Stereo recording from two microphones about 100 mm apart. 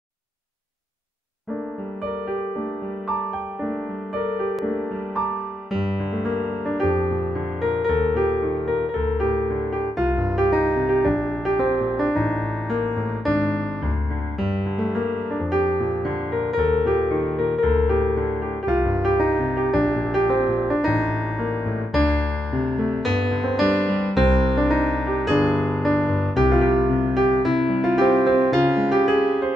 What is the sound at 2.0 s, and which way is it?
Music, centre (ahead or behind).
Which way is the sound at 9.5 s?
Centre (ahead or behind).